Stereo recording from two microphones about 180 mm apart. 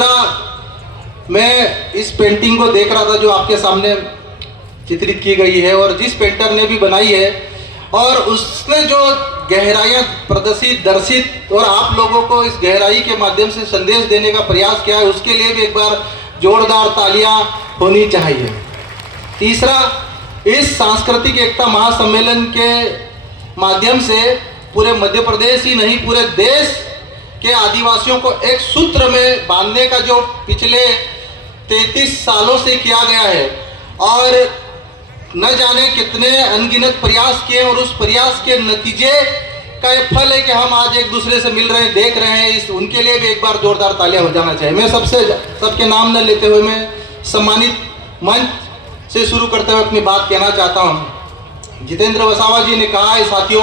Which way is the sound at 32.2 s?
15° right (ahead or behind).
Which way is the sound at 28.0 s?
15° right (ahead or behind).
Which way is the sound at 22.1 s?
15° right (ahead or behind).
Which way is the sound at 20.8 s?
20° right (ahead or behind).